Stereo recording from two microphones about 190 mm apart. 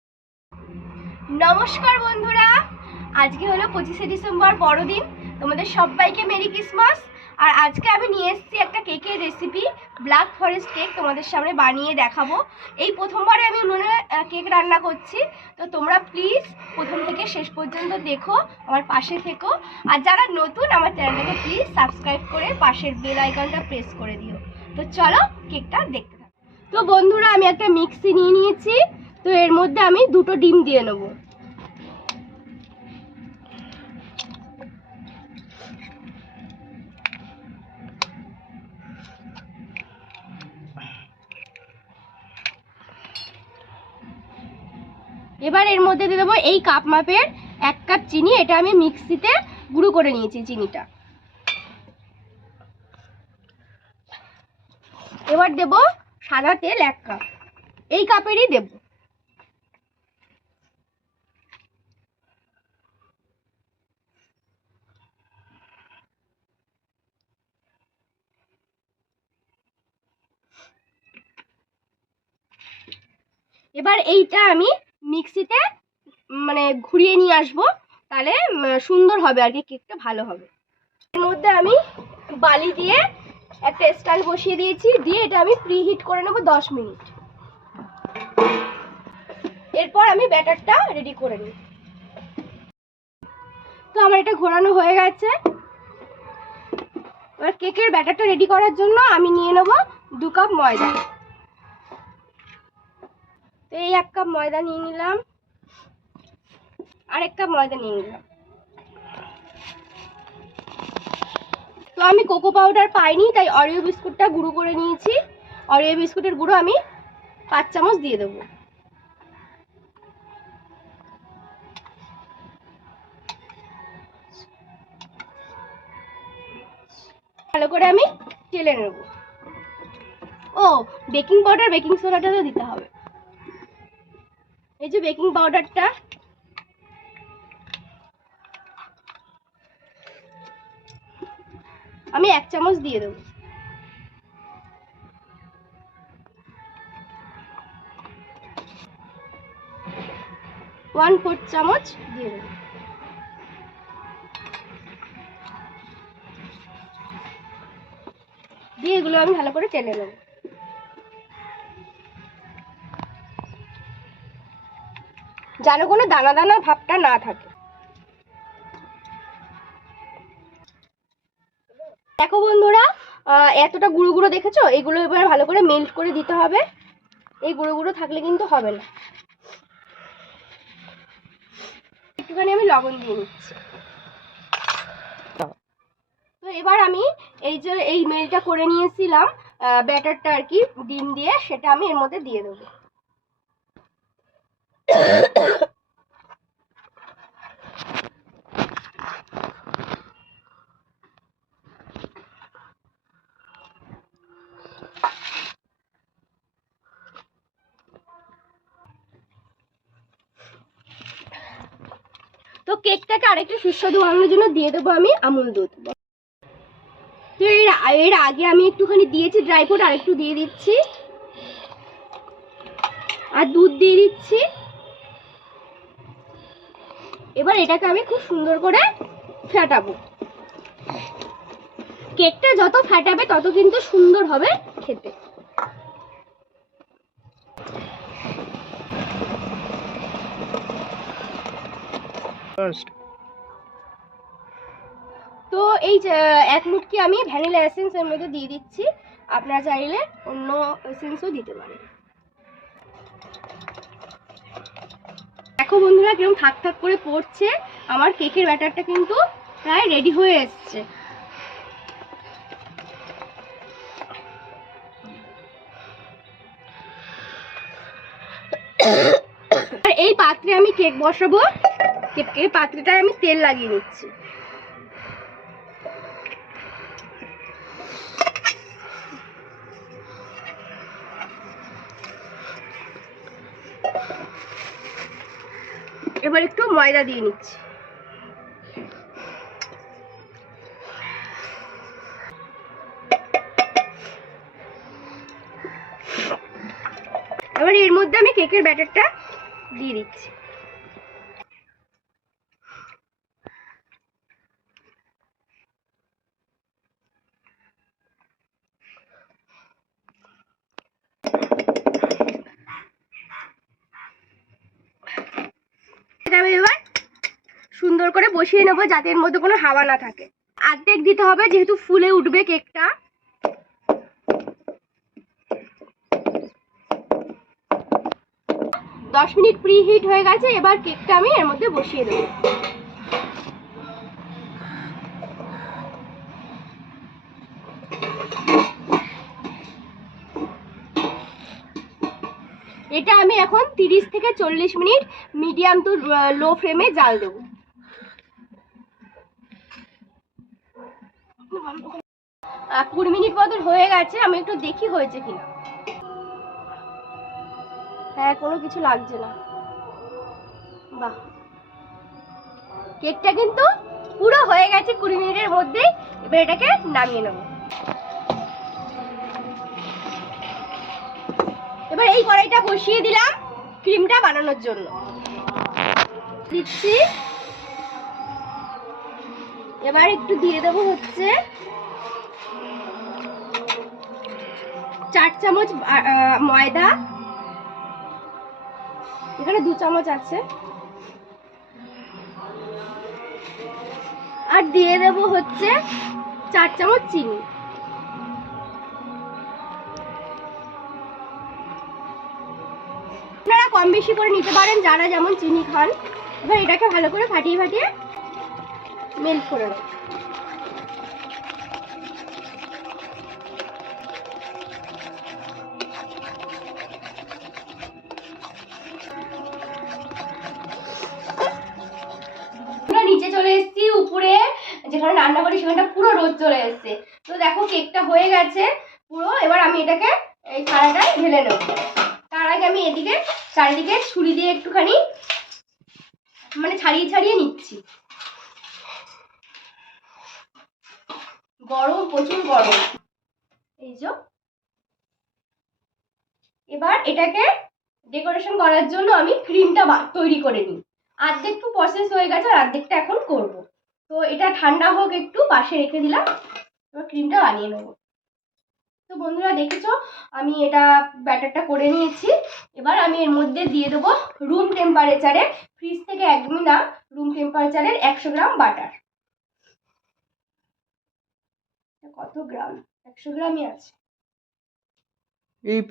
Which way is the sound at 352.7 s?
5° left (ahead or behind).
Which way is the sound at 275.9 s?
15° left (ahead or behind).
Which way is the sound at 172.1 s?
25° left (ahead or behind).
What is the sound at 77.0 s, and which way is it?
Speech, 20° left (ahead or behind).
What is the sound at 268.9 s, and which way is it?
A woman's voice, 15° left (ahead or behind).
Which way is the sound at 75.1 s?
Centre (ahead or behind).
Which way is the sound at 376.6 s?
65° left (ahead or behind).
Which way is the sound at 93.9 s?
5° left (ahead or behind).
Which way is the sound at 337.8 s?
55° left (ahead or behind).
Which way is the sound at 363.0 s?
15° left (ahead or behind).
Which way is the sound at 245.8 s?
Centre (ahead or behind).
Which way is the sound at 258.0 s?
5° left (ahead or behind).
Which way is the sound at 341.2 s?
Centre (ahead or behind).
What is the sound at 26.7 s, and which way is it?
A woman's voice, 10° left (ahead or behind).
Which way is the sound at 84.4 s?
20° left (ahead or behind).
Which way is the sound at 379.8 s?
70° left (ahead or behind).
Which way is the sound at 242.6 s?
5° right (ahead or behind).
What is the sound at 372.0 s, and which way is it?
A woman's voice, 15° left (ahead or behind).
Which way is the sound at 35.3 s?
5° left (ahead or behind).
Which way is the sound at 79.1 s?
5° left (ahead or behind).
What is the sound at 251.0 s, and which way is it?
A woman's voice, centre (ahead or behind).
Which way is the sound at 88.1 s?
5° left (ahead or behind).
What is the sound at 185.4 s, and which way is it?
Sheep, centre (ahead or behind).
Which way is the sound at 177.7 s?
30° left (ahead or behind).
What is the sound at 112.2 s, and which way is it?
A woman's voice, 5° left (ahead or behind).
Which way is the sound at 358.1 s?
15° left (ahead or behind).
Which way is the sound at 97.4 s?
5° left (ahead or behind).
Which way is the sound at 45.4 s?
Centre (ahead or behind).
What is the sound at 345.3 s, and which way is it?
A woman's voice, 60° left (ahead or behind).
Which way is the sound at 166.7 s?
5° left (ahead or behind).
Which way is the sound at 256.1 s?
5° left (ahead or behind).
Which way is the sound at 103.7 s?
Centre (ahead or behind).